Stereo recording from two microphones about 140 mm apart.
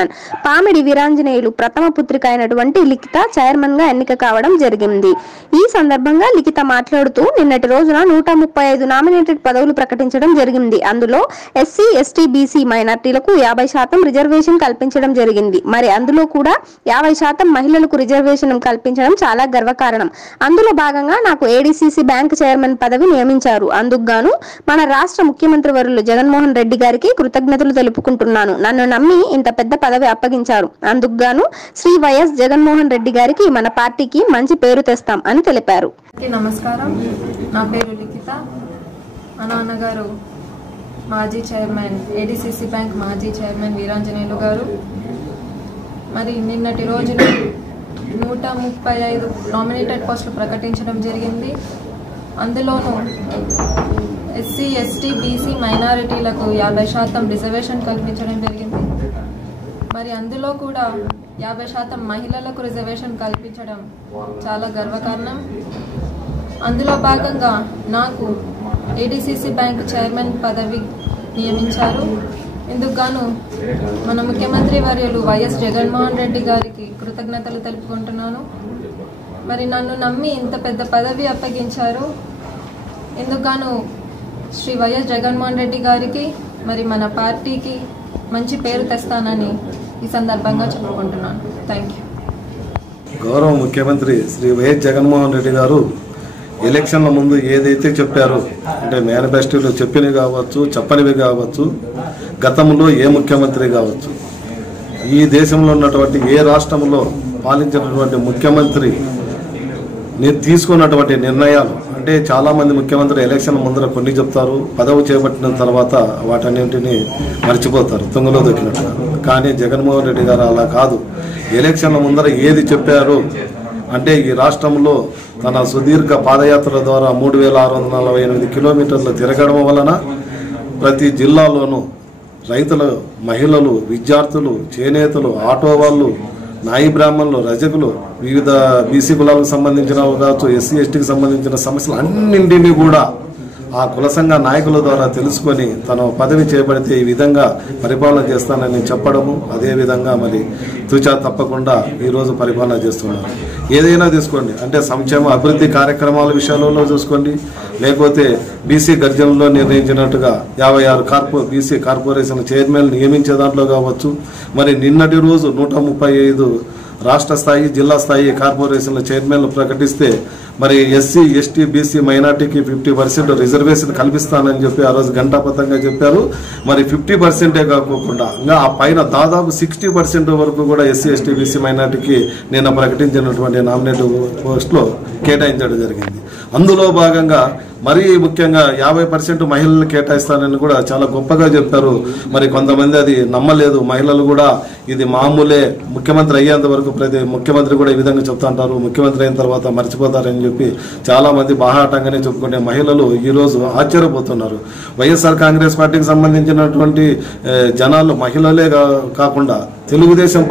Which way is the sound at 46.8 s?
25° right (ahead or behind).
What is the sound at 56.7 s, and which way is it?
A woman's voice, 55° right (ahead or behind).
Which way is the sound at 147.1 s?
10° right (ahead or behind).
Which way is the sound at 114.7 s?
5° right (ahead or behind).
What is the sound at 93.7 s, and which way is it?
A man's voice, centre (ahead or behind).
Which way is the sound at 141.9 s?
5° right (ahead or behind).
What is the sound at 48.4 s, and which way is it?
A woman's voice, 20° right (ahead or behind).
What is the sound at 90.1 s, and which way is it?
A woman's voice, 20° right (ahead or behind).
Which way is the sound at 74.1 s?
20° right (ahead or behind).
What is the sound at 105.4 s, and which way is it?
A man's voice, 10° right (ahead or behind).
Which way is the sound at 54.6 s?
20° right (ahead or behind).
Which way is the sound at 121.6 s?
10° right (ahead or behind).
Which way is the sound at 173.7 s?
10° right (ahead or behind).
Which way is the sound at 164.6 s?
5° right (ahead or behind).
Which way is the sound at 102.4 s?
Centre (ahead or behind).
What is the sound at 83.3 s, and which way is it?
A woman's voice, 20° right (ahead or behind).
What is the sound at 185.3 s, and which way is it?
A man's voice, 5° right (ahead or behind).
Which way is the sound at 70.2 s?
20° right (ahead or behind).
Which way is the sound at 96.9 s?
Centre (ahead or behind).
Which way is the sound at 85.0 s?
20° right (ahead or behind).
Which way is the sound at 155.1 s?
5° right (ahead or behind).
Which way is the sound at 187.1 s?
10° right (ahead or behind).